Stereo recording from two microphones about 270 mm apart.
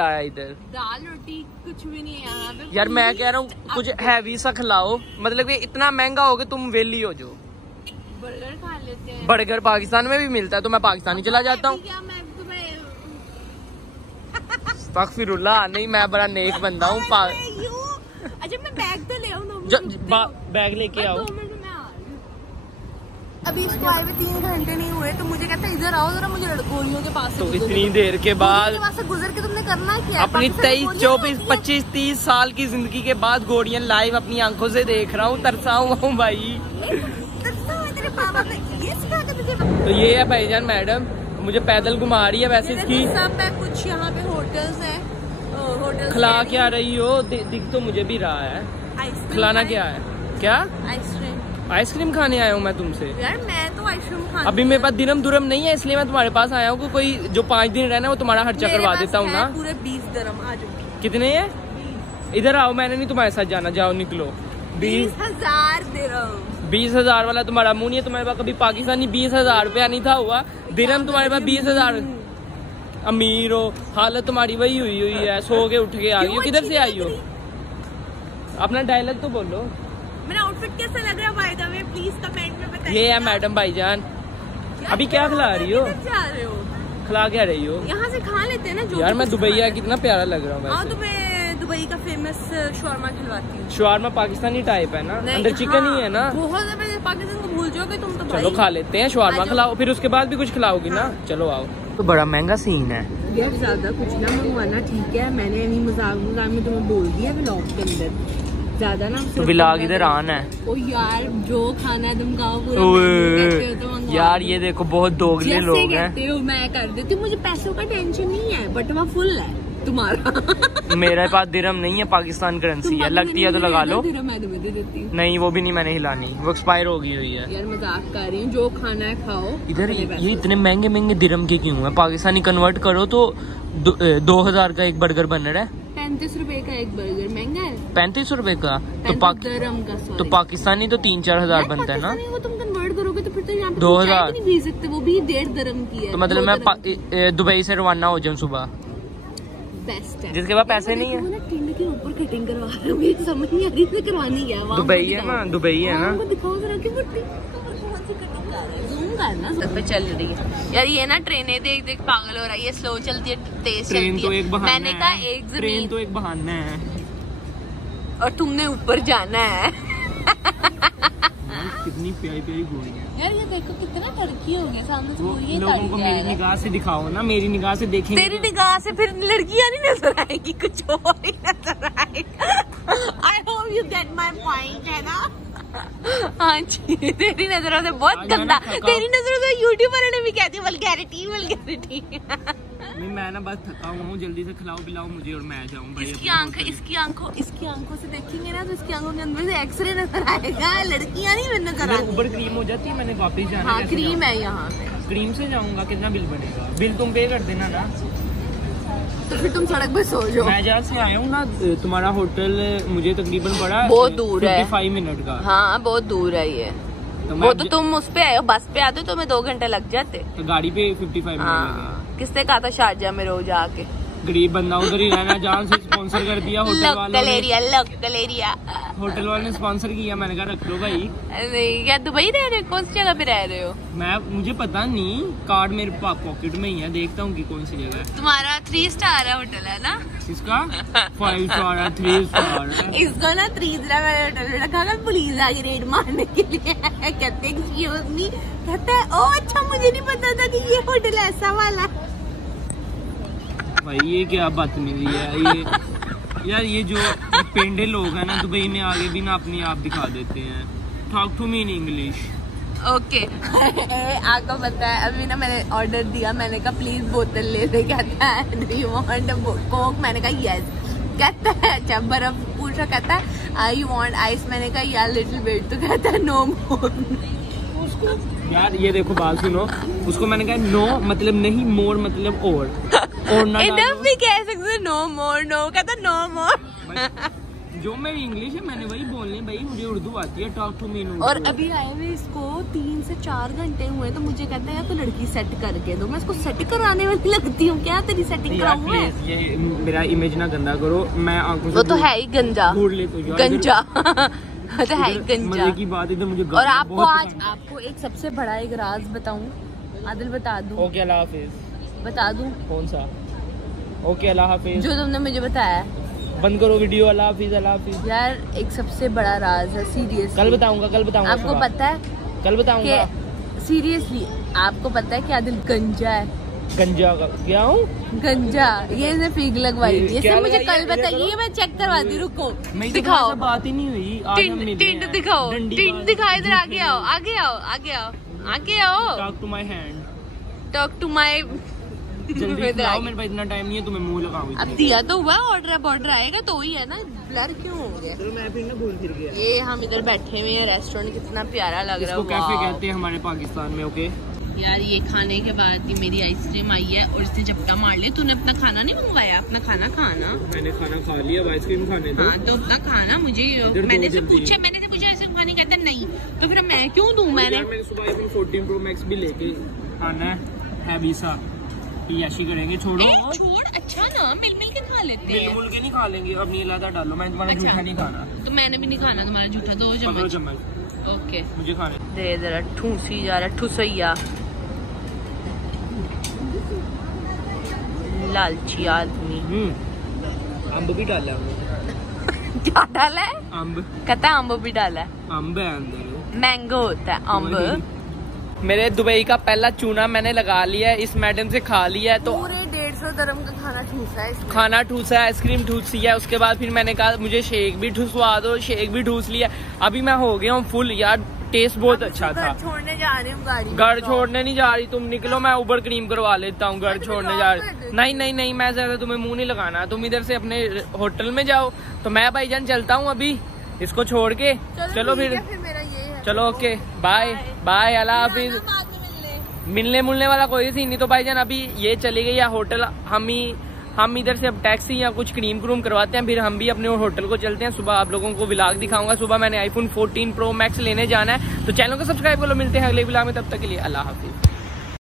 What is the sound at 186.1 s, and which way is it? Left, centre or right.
Music, centre.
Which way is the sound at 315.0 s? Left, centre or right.
Centre.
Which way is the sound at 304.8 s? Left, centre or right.
Centre.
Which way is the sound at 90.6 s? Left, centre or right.
Centre.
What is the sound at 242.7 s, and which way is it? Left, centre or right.
Speech, right.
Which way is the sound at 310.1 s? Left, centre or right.
Centre.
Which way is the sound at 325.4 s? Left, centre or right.
Centre.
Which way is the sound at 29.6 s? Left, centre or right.
Centre.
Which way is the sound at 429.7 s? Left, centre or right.
Centre.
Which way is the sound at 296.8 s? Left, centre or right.
Centre.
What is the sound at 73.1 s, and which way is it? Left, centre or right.
Speech, centre.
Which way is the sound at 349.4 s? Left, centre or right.
Centre.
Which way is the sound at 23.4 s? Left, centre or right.
Centre.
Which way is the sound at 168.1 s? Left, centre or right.
Centre.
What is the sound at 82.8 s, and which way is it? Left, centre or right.
Speech, centre.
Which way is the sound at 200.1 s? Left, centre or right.
Centre.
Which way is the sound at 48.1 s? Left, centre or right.
Centre.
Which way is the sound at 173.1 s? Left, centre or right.
Centre.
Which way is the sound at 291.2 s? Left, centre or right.
Centre.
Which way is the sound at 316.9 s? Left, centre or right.
Right.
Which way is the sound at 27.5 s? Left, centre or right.
Centre.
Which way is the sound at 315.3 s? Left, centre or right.
Centre.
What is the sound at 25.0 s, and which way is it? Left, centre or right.
Speech, centre.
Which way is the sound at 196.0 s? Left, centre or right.
Centre.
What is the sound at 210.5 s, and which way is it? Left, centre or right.
Speech, right.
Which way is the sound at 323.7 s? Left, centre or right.
Centre.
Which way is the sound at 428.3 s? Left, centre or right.
Centre.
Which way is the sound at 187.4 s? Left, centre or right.
Centre.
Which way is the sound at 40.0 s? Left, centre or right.
Centre.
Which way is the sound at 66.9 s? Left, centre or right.
Centre.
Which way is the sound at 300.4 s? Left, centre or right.
Centre.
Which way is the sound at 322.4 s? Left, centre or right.
Right.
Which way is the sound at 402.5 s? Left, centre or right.
Centre.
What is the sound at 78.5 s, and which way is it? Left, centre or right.
Speech, centre.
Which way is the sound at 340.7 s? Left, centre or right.
Centre.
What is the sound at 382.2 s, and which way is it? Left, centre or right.
Speech, centre.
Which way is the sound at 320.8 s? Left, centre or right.
Right.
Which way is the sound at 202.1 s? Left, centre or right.
Right.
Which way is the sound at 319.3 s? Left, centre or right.
Centre.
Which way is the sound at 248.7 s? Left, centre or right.
Centre.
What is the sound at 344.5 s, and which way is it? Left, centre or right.
A woman's voice, right.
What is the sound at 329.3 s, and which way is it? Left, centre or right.
Speech, centre.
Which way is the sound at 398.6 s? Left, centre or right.
Centre.